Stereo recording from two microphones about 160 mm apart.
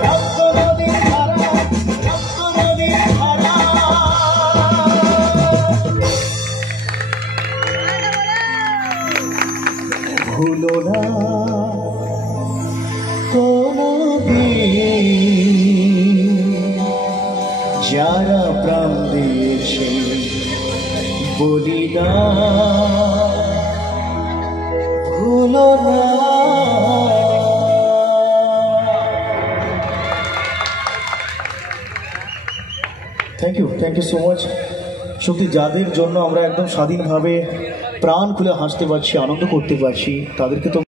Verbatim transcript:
ভুলো না কোনদিন যারা প্রাণ দিয়েছে বলিদান, ভুলো না thank you thank you so much. সত্যি যাদের জন্য আমরা একদম স্বাধীনভাবে প্রাণ খুলে হাসতে পারছি, আনন্দ করতে পারছি, তাদেরকে তো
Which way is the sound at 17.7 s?
25° right (ahead or behind).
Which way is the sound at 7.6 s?
70° right (ahead or behind).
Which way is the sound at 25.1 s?
25° right (ahead or behind).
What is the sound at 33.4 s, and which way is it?
Music, 25° right (ahead or behind).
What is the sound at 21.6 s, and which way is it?
Music, 25° right (ahead or behind).